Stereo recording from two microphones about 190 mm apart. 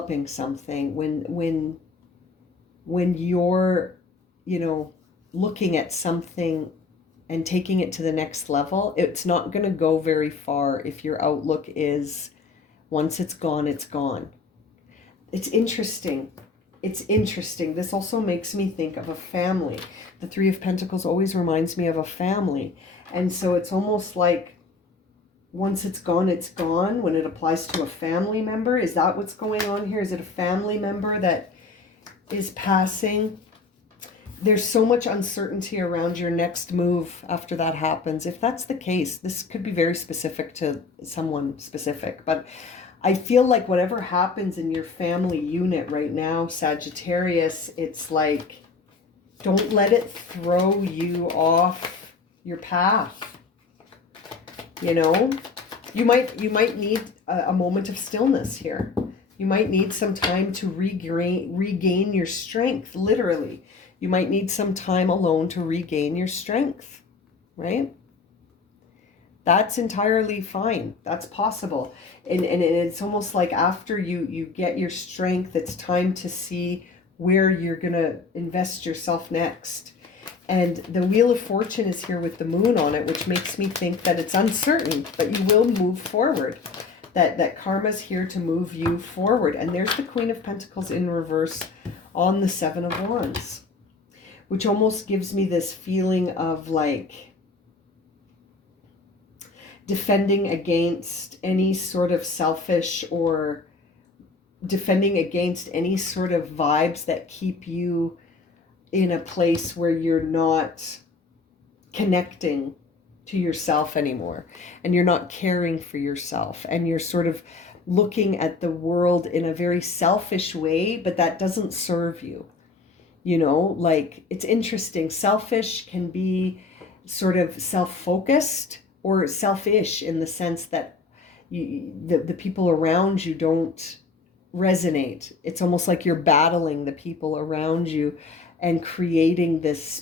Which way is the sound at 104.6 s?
40° left (ahead or behind).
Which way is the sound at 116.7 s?
35° left (ahead or behind).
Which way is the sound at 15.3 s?
35° left (ahead or behind).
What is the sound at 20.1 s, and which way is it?
Speech, 40° left (ahead or behind).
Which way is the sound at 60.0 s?
50° left (ahead or behind).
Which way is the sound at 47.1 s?
35° left (ahead or behind).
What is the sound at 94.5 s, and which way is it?
Speech, 40° left (ahead or behind).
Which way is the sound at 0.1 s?
35° left (ahead or behind).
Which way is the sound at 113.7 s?
45° left (ahead or behind).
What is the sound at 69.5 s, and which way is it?
Speech, 40° left (ahead or behind).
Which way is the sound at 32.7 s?
45° left (ahead or behind).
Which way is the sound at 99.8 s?
40° left (ahead or behind).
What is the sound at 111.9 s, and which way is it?
Speech, 40° left (ahead or behind).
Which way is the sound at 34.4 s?
40° left (ahead or behind).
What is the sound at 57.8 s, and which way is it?
Speech, 40° left (ahead or behind).